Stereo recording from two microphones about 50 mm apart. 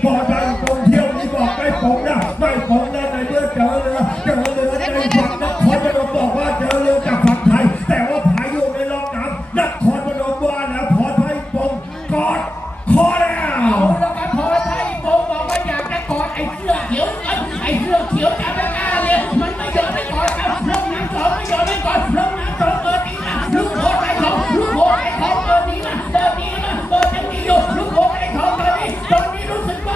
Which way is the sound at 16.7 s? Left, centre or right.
Left.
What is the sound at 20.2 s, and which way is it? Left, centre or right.
Chatter, centre.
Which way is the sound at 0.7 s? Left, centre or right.
Left.